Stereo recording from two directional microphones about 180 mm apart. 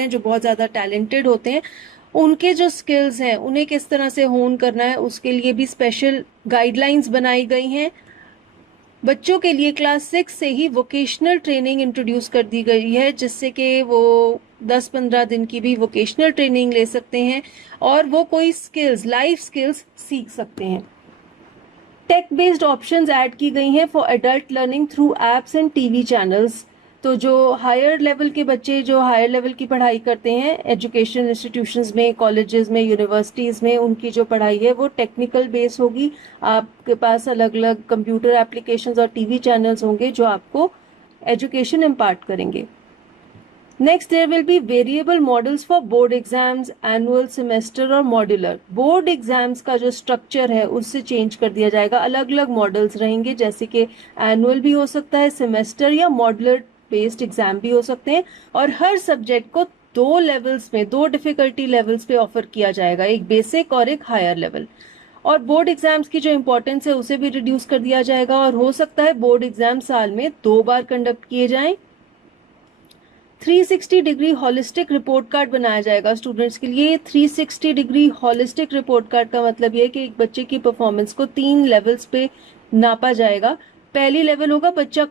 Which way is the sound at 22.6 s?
40° right (ahead or behind).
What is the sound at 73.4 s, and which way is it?
Speech, 45° right (ahead or behind).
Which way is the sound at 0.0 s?
55° right (ahead or behind).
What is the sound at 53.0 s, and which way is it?
Speech, 35° right (ahead or behind).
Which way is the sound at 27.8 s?
40° right (ahead or behind).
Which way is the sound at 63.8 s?
45° right (ahead or behind).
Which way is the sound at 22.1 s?
25° right (ahead or behind).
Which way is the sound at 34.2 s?
30° right (ahead or behind).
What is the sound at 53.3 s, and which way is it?
A woman's voice, 20° right (ahead or behind).